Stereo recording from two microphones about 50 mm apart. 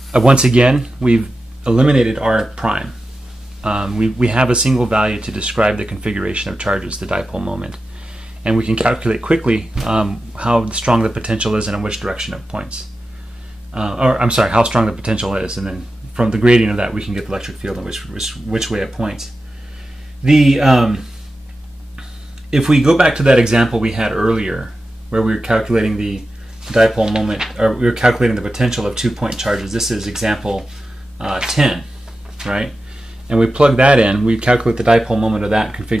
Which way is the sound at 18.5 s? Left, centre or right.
Centre.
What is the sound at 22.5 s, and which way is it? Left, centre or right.
Speech, centre.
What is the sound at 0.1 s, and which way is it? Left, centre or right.
Speech, centre.